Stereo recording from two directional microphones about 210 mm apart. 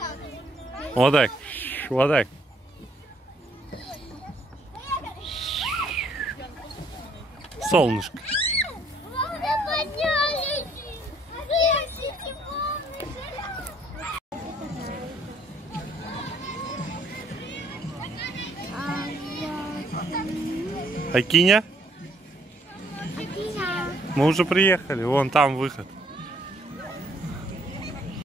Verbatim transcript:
Молодай. Молодай. Солнышко. Акиня? Акиня. Мы уже приехали. Вон там выход.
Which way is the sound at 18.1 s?
55° left (ahead or behind).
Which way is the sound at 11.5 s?
65° left (ahead or behind).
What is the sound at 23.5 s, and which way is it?
Speech, 5° right (ahead or behind).